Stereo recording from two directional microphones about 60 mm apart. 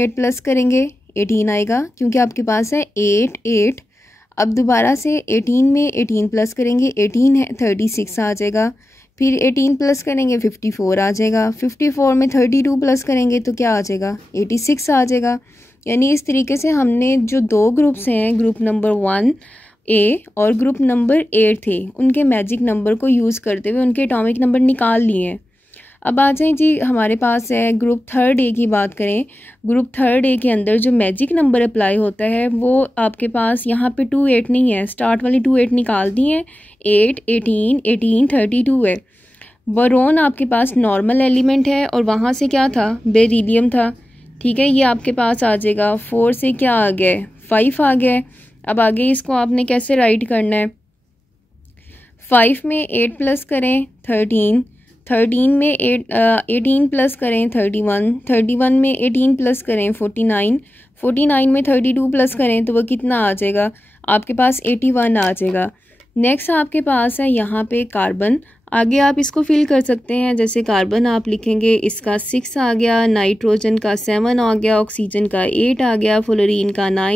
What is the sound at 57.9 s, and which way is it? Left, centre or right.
A woman's voice, left.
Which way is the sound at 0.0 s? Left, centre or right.
Left.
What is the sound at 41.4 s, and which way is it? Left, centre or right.
A woman's voice, centre.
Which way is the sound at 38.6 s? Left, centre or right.
Left.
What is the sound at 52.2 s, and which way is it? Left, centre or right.
A woman's voice, left.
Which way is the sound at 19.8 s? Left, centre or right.
Left.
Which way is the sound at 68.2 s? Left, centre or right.
Left.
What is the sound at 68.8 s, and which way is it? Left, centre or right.
Speech, centre.